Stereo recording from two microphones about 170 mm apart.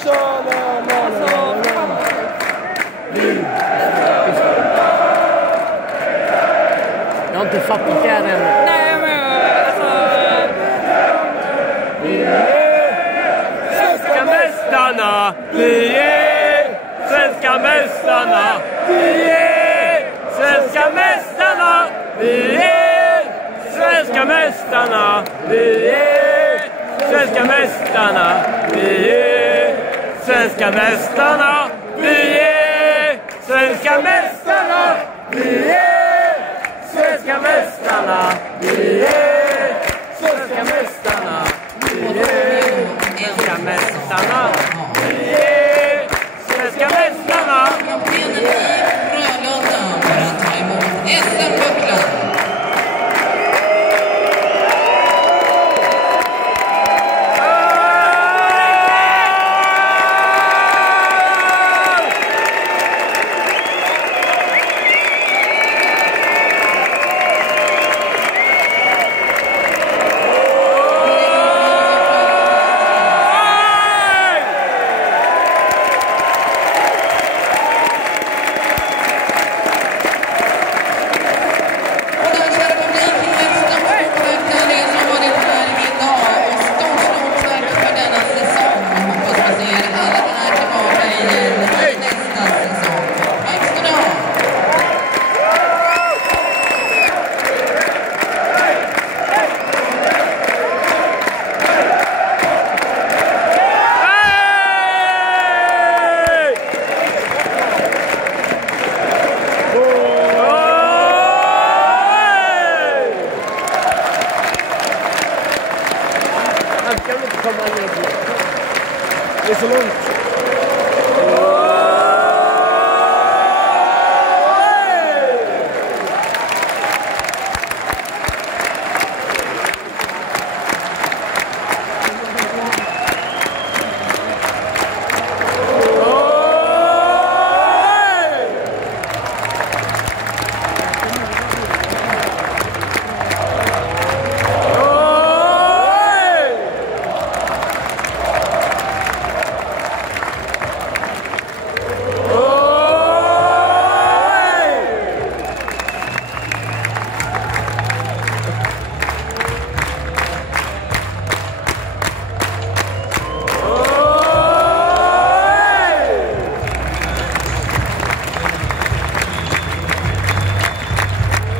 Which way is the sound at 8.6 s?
25° right (ahead or behind).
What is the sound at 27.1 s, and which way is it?
A man's voice, 5° left (ahead or behind).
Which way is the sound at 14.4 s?
5° right (ahead or behind).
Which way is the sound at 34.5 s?
20° right (ahead or behind).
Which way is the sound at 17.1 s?
5° left (ahead or behind).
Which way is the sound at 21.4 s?
5° right (ahead or behind).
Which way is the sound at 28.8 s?
5° left (ahead or behind).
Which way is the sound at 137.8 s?
20° left (ahead or behind).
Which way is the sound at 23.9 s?
Centre (ahead or behind).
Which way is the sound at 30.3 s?
Centre (ahead or behind).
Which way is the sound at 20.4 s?
Centre (ahead or behind).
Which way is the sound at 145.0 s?
20° left (ahead or behind).